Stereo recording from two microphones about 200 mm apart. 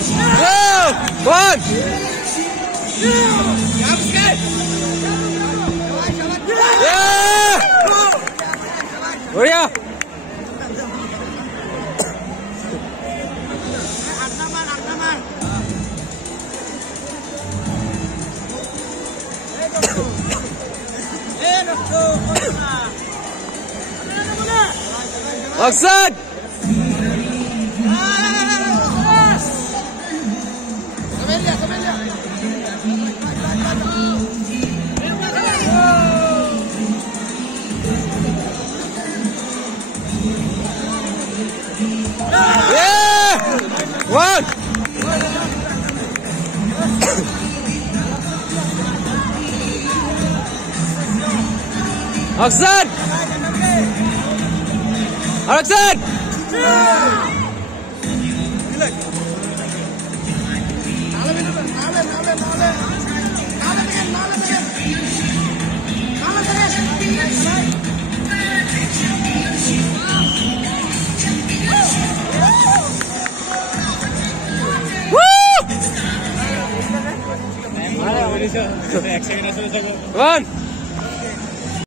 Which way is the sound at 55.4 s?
Centre (ahead or behind).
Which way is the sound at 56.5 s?
65° left (ahead or behind).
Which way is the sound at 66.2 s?
60° left (ahead or behind).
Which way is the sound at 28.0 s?
65° left (ahead or behind).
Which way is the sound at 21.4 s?
65° left (ahead or behind).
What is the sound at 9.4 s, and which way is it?
Speech, 5° left (ahead or behind).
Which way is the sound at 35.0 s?
45° left (ahead or behind).